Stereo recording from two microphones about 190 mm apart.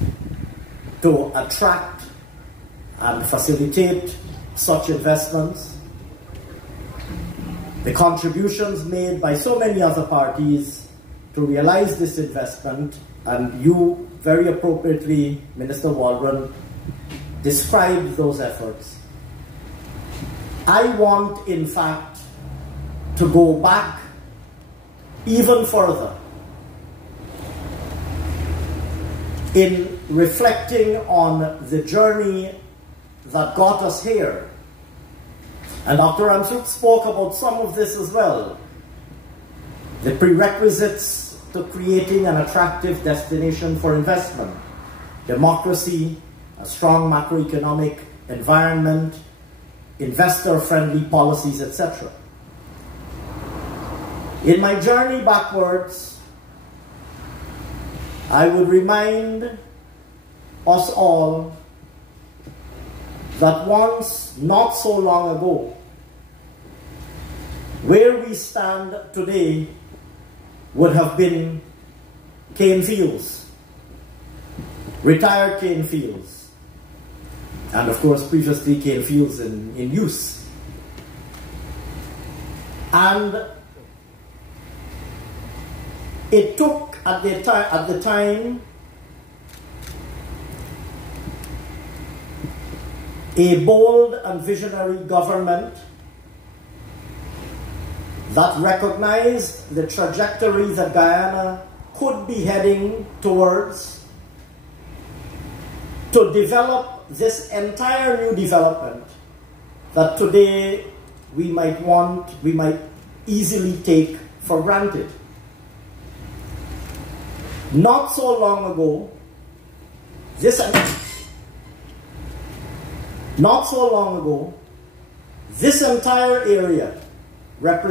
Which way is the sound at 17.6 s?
45° right (ahead or behind).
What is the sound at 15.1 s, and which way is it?
A man's voice, 45° right (ahead or behind).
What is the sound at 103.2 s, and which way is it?
Speech, 40° right (ahead or behind).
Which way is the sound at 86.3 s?
40° right (ahead or behind).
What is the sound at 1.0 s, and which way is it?
A man's voice, 45° right (ahead or behind).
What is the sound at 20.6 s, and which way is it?
A man's voice, 45° right (ahead or behind).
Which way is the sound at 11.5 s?
45° right (ahead or behind).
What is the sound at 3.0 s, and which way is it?
A man's voice, 45° right (ahead or behind).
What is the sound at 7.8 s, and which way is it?
A man's voice, 45° right (ahead or behind).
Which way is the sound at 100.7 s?
40° right (ahead or behind).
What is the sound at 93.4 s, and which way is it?
Speech, 40° right (ahead or behind).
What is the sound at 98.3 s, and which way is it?
Speech, 40° right (ahead or behind).